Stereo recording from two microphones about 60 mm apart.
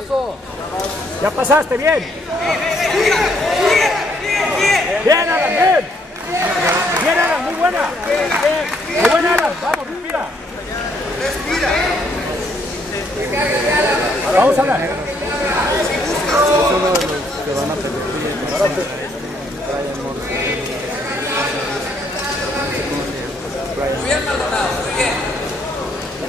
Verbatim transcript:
Ya pasaste, bien. Bien, Alan, bien. Bien, Alan, muy buena. Muy buena, Alan. Vamos, respira. Vamos, Alan. Muy bien, Maldonado, muy bien.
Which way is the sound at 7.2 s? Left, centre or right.
Right.